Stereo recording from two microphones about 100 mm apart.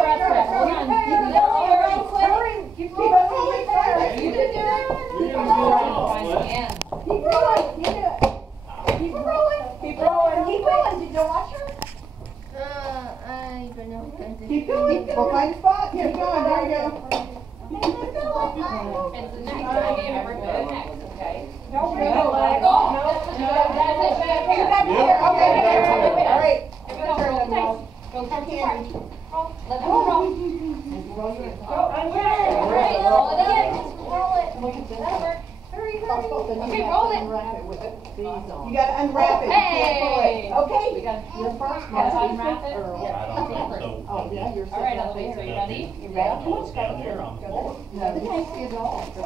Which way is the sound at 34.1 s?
30° right (ahead or behind).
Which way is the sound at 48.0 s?
30° right (ahead or behind).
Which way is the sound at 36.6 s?
35° right (ahead or behind).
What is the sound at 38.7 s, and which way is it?
A child's voice, 35° right (ahead or behind).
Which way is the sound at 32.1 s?
35° right (ahead or behind).